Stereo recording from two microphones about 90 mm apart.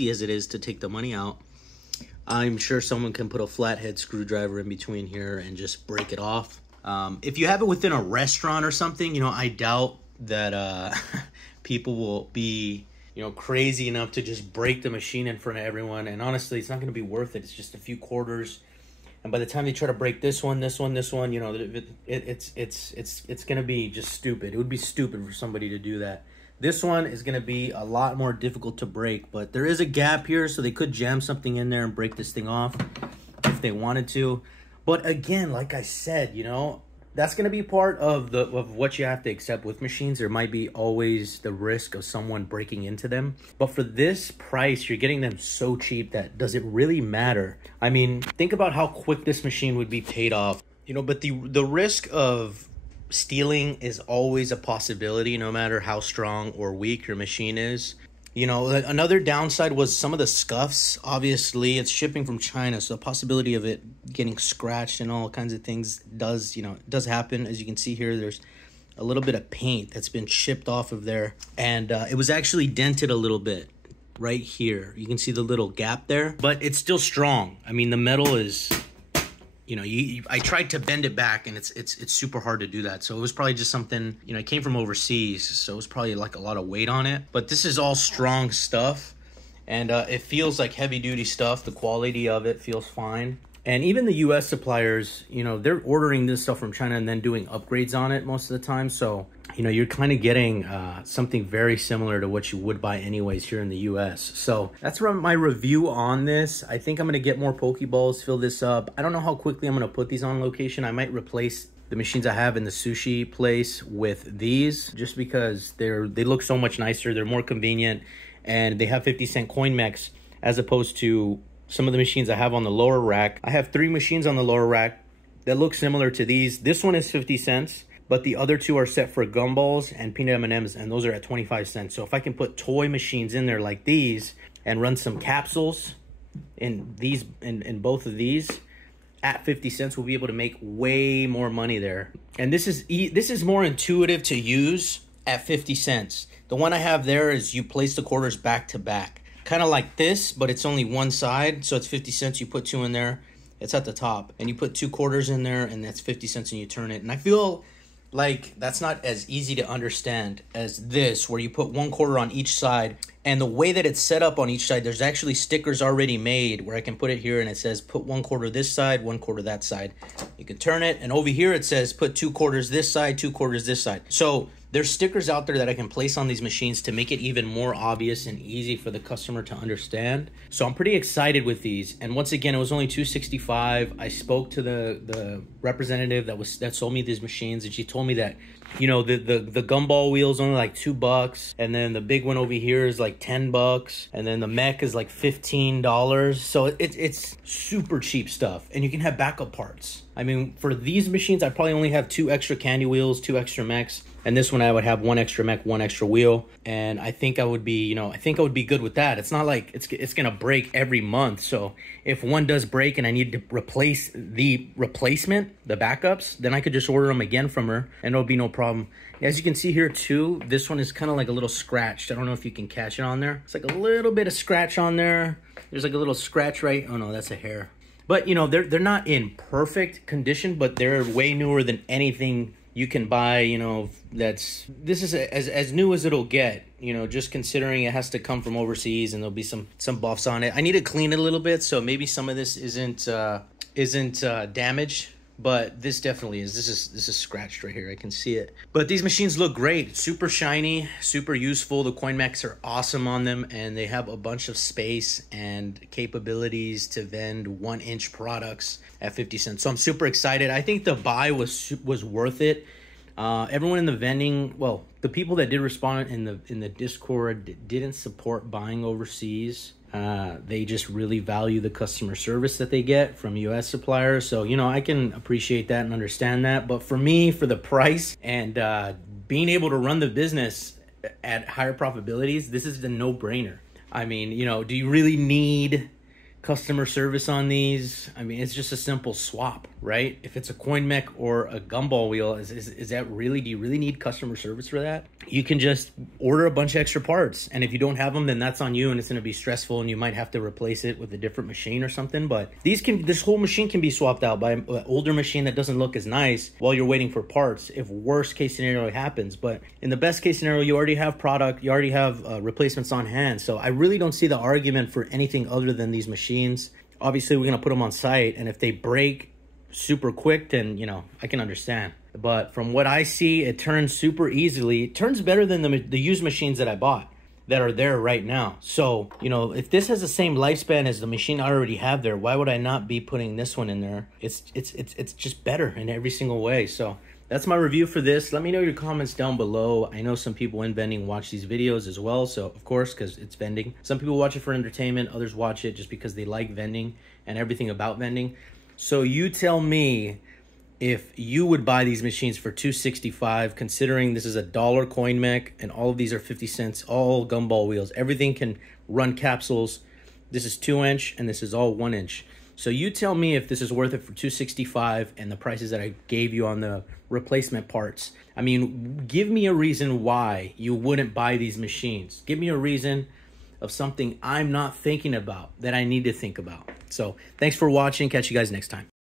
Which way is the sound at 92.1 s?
15° right (ahead or behind).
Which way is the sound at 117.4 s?
30° right (ahead or behind).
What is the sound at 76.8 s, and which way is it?
Speech, 5° left (ahead or behind).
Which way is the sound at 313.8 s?
45° right (ahead or behind).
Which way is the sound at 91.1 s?
5° left (ahead or behind).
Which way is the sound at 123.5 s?
35° right (ahead or behind).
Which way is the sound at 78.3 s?
90° right.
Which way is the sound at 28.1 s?
55° right (ahead or behind).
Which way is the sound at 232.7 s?
5° right (ahead or behind).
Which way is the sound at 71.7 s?
20° left (ahead or behind).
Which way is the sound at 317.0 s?
25° right (ahead or behind).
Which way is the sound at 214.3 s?
10° right (ahead or behind).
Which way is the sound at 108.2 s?
20° right (ahead or behind).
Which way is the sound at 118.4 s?
45° right (ahead or behind).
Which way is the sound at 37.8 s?
20° right (ahead or behind).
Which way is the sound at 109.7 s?
45° right (ahead or behind).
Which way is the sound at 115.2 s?
20° left (ahead or behind).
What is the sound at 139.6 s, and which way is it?
Speech, 35° right (ahead or behind).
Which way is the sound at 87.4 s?
30° right (ahead or behind).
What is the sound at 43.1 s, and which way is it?
Speech, 10° left (ahead or behind).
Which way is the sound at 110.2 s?
20° right (ahead or behind).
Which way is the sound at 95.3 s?
20° left (ahead or behind).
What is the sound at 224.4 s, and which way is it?
Speech, 20° left (ahead or behind).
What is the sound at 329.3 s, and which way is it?
Speech, 5° right (ahead or behind).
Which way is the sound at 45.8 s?
35° right (ahead or behind).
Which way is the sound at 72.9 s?
10° right (ahead or behind).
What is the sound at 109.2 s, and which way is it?
Speech, 60° right (ahead or behind).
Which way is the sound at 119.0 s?
30° right (ahead or behind).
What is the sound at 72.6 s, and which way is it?
Speech, centre (ahead or behind).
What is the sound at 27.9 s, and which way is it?
Speech, 40° right (ahead or behind).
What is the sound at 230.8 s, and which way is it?
Speech, 5° left (ahead or behind).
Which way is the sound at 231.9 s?
15° right (ahead or behind).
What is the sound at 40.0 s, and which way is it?
Speech, 25° left (ahead or behind).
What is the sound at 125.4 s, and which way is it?
Speech, 25° right (ahead or behind).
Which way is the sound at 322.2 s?
30° right (ahead or behind).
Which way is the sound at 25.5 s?
55° right (ahead or behind).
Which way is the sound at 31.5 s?
40° right (ahead or behind).